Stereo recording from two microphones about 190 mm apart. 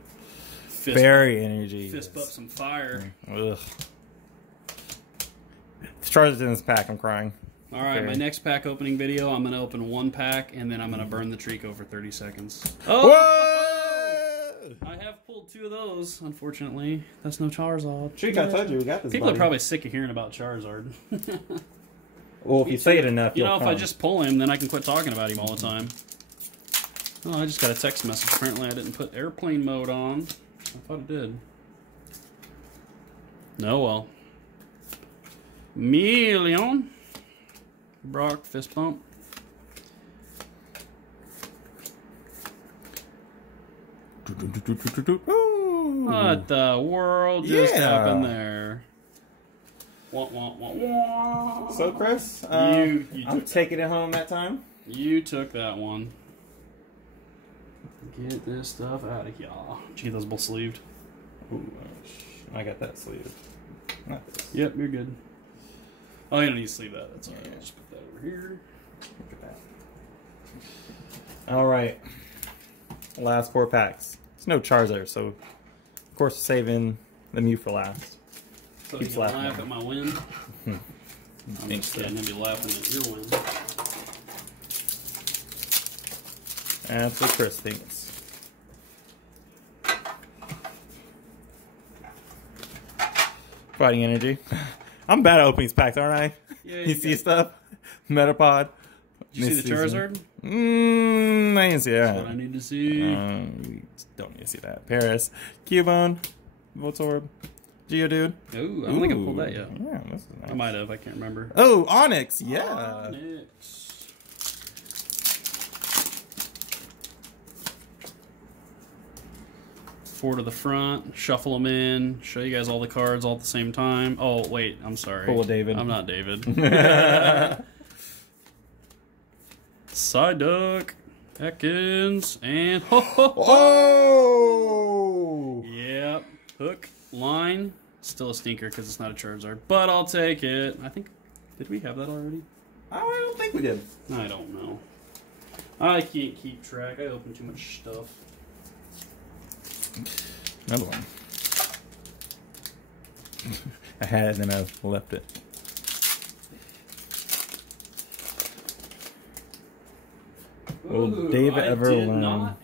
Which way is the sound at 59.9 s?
60° right (ahead or behind).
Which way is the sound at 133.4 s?
65° left (ahead or behind).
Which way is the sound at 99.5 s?
60° right (ahead or behind).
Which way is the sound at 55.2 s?
60° right (ahead or behind).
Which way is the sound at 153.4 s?
65° left (ahead or behind).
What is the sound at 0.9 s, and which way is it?
Speech, 60° left (ahead or behind).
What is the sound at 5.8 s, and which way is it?
Speech, 65° left (ahead or behind).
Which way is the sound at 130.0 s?
60° right (ahead or behind).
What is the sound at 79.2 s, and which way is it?
Speech, 60° left (ahead or behind).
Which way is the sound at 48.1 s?
60° right (ahead or behind).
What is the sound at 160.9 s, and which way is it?
Speech, 55° left (ahead or behind).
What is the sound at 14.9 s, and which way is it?
Speech, 60° right (ahead or behind).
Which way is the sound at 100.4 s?
60° left (ahead or behind).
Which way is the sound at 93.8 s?
65° left (ahead or behind).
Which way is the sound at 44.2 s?
65° left (ahead or behind).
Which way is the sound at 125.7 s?
60° right (ahead or behind).